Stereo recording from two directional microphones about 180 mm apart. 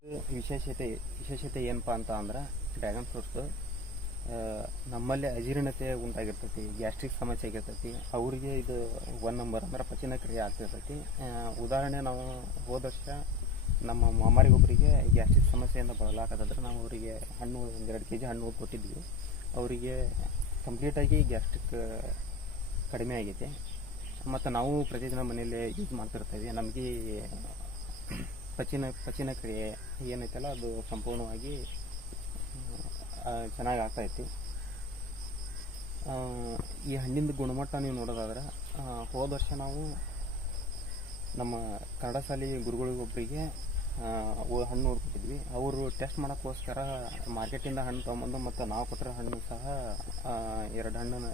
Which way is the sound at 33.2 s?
20° right (ahead or behind).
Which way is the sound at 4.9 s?
15° right (ahead or behind).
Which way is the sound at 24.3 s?
15° right (ahead or behind).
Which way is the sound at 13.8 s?
15° right (ahead or behind).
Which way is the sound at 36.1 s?
20° right (ahead or behind).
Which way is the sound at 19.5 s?
15° right (ahead or behind).